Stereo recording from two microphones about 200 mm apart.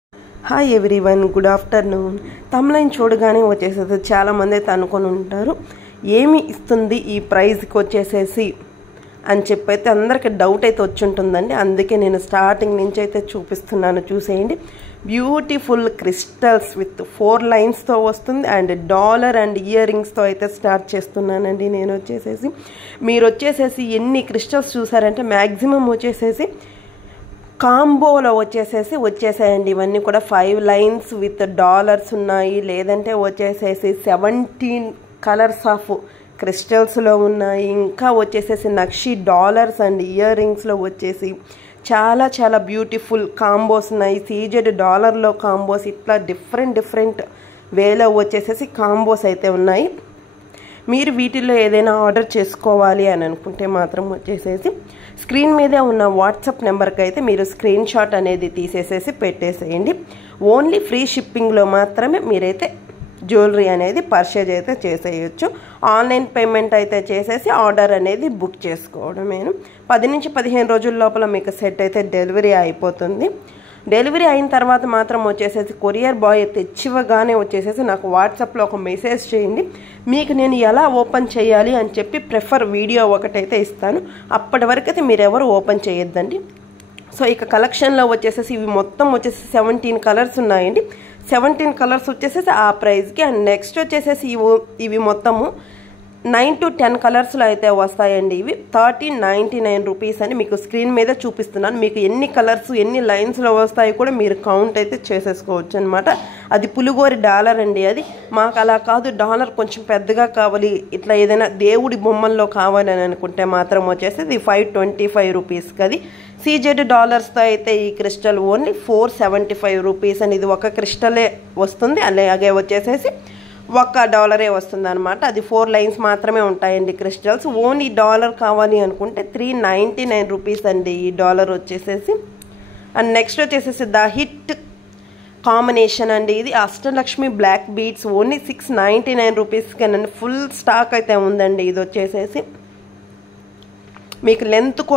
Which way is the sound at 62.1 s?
10° left (ahead or behind).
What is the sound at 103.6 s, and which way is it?
Speech, 10° left (ahead or behind).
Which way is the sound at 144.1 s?
5° left (ahead or behind).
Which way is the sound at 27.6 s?
10° left (ahead or behind).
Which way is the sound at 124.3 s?
5° left (ahead or behind).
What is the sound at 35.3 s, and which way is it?
A woman's voice, 10° left (ahead or behind).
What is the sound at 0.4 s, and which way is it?
A woman's voice, 20° left (ahead or behind).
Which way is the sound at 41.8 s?
10° left (ahead or behind).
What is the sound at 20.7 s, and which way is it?
A woman's voice, 15° left (ahead or behind).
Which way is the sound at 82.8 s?
10° left (ahead or behind).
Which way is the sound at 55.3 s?
5° left (ahead or behind).